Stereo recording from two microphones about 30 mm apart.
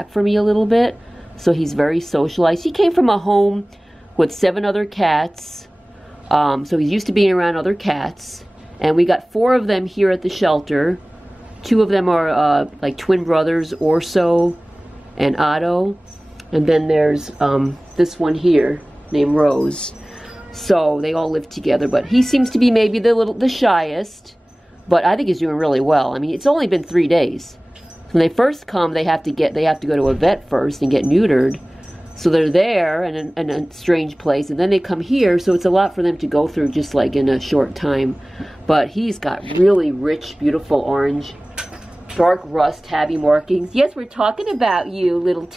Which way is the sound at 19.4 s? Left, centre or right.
Centre.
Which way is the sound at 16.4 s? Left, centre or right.
Centre.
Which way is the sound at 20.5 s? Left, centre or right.
Centre.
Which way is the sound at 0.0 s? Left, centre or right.
Centre.